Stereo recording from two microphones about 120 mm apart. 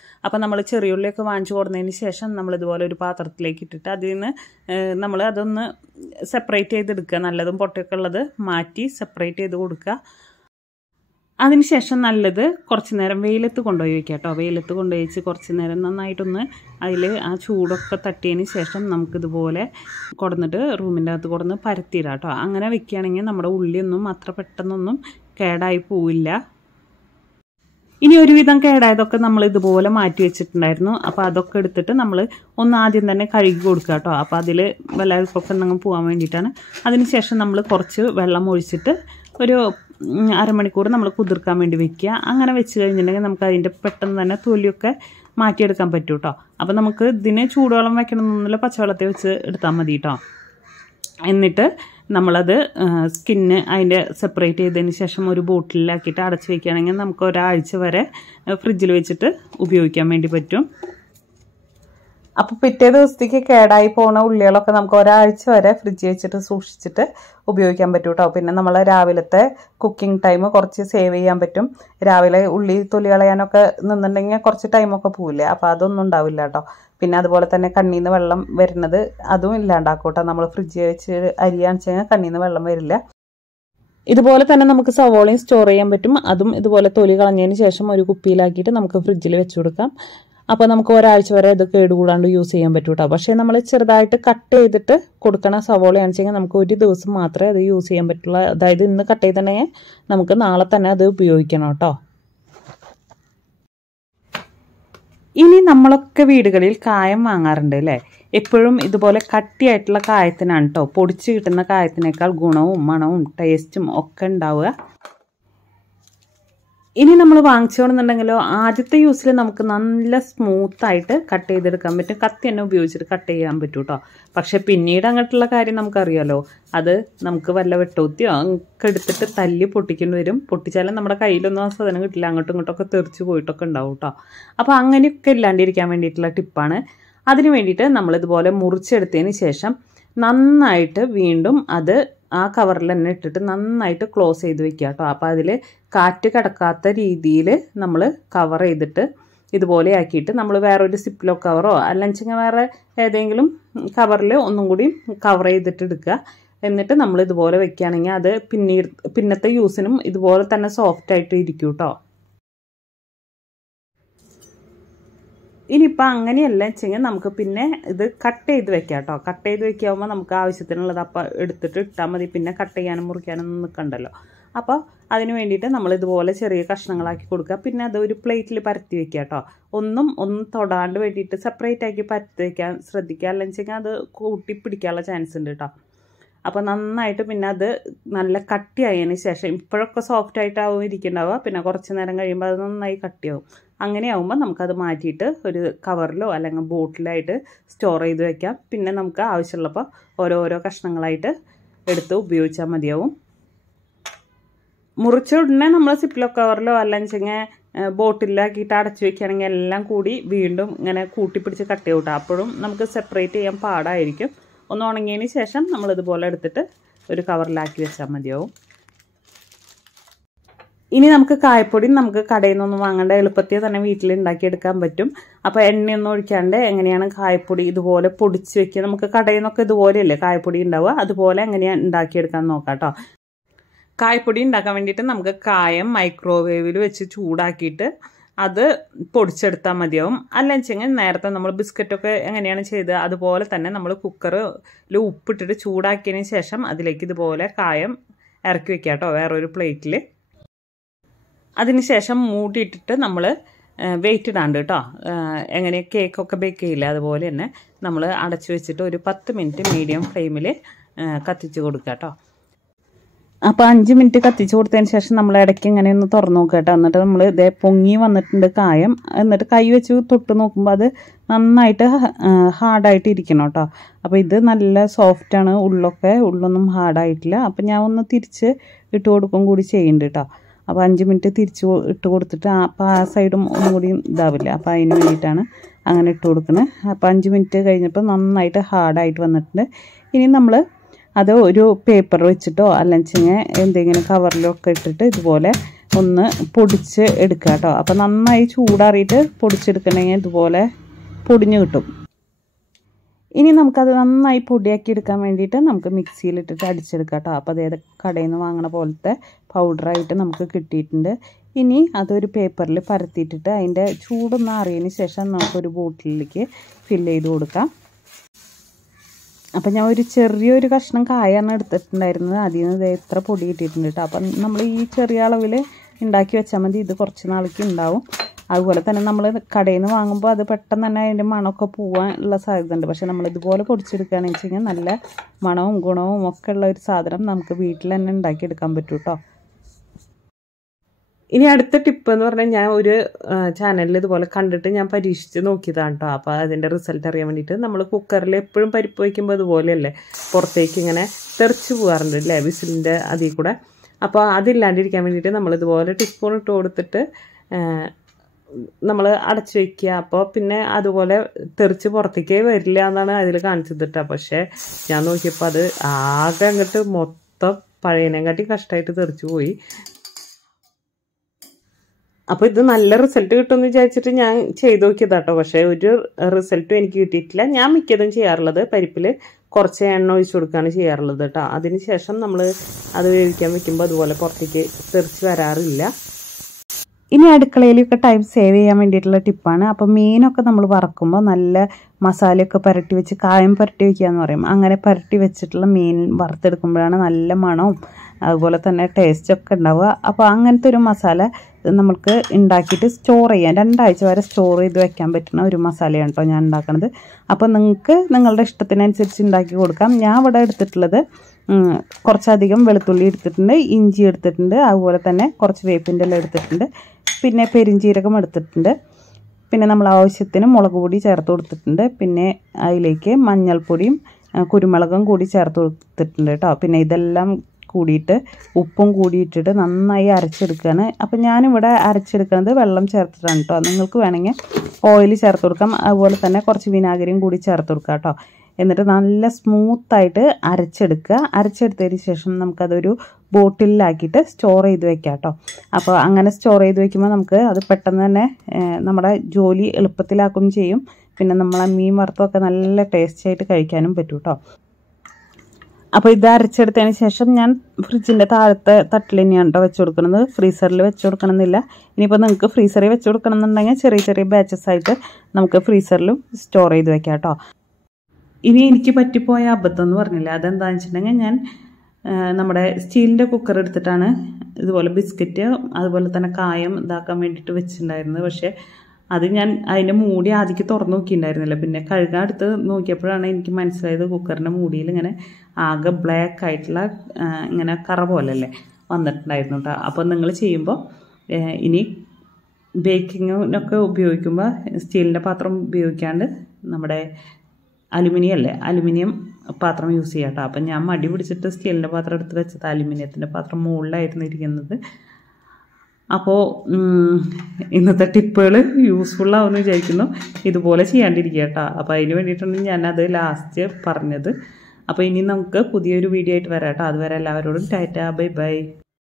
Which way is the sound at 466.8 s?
5° left (ahead or behind).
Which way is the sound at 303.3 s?
30° left (ahead or behind).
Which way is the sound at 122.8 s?
25° left (ahead or behind).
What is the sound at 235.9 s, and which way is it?
A woman's voice, 25° left (ahead or behind).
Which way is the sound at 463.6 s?
Centre (ahead or behind).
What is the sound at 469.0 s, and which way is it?
Speech, 10° left (ahead or behind).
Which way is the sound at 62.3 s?
20° left (ahead or behind).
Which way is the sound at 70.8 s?
25° left (ahead or behind).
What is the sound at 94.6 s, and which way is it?
Speech, 35° left (ahead or behind).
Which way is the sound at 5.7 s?
20° left (ahead or behind).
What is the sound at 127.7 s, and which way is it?
Speech, 20° left (ahead or behind).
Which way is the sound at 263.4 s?
30° left (ahead or behind).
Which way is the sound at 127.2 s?
Centre (ahead or behind).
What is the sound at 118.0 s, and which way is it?
Speech, 25° left (ahead or behind).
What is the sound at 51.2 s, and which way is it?
Speech, 15° left (ahead or behind).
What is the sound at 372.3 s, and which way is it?
Speech, 25° left (ahead or behind).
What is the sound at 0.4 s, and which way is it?
Speech, 10° left (ahead or behind).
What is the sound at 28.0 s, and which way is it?
Speech, 20° left (ahead or behind).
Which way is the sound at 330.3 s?
30° left (ahead or behind).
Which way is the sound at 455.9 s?
20° left (ahead or behind).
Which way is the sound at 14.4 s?
5° left (ahead or behind).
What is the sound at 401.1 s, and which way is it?
Speech, 25° left (ahead or behind).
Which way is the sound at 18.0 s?
10° left (ahead or behind).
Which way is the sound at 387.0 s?
15° left (ahead or behind).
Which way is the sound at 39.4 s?
15° left (ahead or behind).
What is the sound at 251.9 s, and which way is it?
A woman's voice, 15° left (ahead or behind).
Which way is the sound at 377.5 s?
25° left (ahead or behind).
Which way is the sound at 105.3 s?
5° right (ahead or behind).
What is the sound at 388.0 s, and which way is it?
Speech, 20° left (ahead or behind).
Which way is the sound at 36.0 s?
25° left (ahead or behind).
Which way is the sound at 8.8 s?
25° left (ahead or behind).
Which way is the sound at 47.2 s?
20° left (ahead or behind).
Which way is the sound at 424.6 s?
25° left (ahead or behind).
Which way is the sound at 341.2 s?
25° left (ahead or behind).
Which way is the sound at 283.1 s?
25° left (ahead or behind).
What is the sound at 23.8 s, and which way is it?
Speech, 5° left (ahead or behind).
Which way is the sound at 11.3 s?
15° left (ahead or behind).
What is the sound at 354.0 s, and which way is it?
Speech, 30° left (ahead or behind).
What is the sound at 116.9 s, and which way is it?
A woman's voice, 15° left (ahead or behind).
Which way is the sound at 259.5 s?
15° left (ahead or behind).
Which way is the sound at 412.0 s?
25° left (ahead or behind).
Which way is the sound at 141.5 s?
25° left (ahead or behind).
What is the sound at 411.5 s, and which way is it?
Speech, 15° left (ahead or behind).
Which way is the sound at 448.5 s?
25° left (ahead or behind).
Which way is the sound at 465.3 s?
15° left (ahead or behind).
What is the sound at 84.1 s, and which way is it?
A woman's voice, 35° left (ahead or behind).